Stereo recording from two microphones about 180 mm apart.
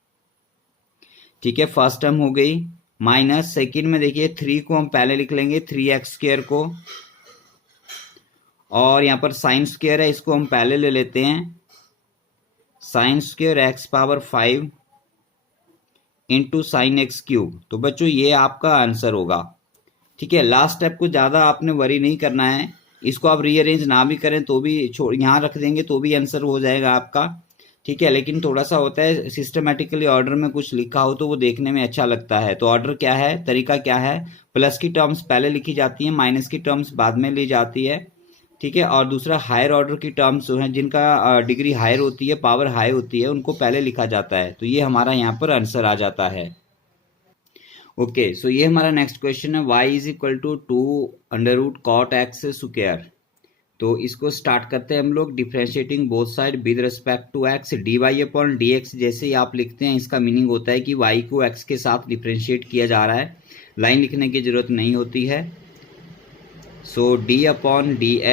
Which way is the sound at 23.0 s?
40° left (ahead or behind).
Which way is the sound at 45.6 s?
40° left (ahead or behind).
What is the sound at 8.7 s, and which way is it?
Speech, 45° left (ahead or behind).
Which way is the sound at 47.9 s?
50° left (ahead or behind).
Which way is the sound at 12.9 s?
40° left (ahead or behind).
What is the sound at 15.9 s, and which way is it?
Speech, 40° left (ahead or behind).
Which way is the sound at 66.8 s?
50° left (ahead or behind).